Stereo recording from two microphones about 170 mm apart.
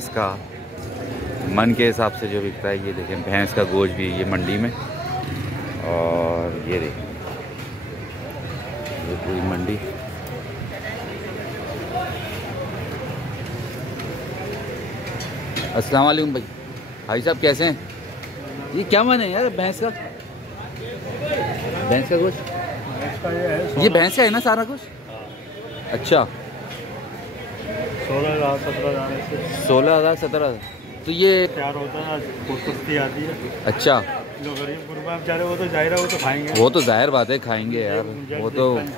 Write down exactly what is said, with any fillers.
इसका मन के हिसाब से जो बिकता है। ये देखें भैंस का गोश्त भी ये मंडी में, और ये देखें ये पूरी मंडी। अस्सलाम वालेकुम भाई। भाई साहब कैसे हैं? ये क्या मन है यार भैंस का? भैंस का गोश्त ये भैंस का है ना सारा कुछ? अच्छा सोलह हज़ार सत्रह हज़ार सोलह हज़ार सत्रह तो ये तैयार होता है ना, कुश्ती आती है। अच्छा जो गरीब गुरबा बेचारे वो तो जाहिर है वो तो खाएंगे, वो तो जाहिर बात है खाएंगे यार, वो तो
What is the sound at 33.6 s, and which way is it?
A man's voice, 25° left (ahead or behind).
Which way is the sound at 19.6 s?
35° left (ahead or behind).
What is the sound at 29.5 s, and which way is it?
Cutlery, 50° left (ahead or behind).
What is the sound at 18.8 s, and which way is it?
Speech, 35° left (ahead or behind).